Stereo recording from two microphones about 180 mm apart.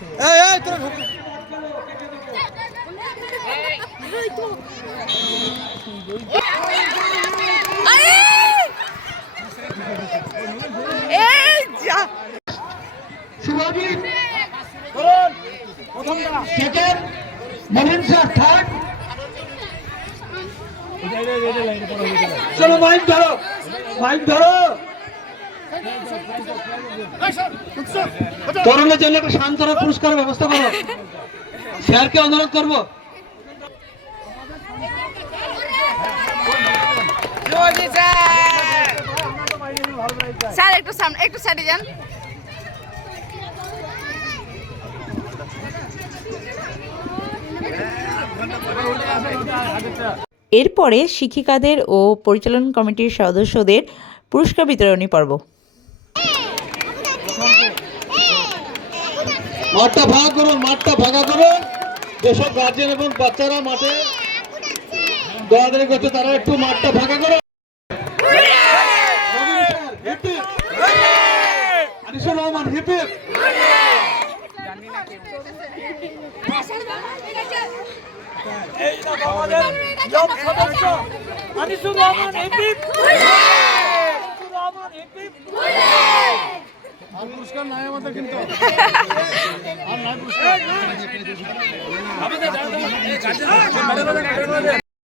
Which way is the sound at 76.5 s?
35° right (ahead or behind).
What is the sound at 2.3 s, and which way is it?
Chatter, 80° right.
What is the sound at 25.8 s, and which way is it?
Speech, 40° left (ahead or behind).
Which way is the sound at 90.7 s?
60° right (ahead or behind).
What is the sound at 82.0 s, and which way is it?
Speech, 35° left (ahead or behind).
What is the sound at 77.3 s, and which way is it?
A child's voice, 45° left (ahead or behind).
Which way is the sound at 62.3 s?
40° right (ahead or behind).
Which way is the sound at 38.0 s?
25° right (ahead or behind).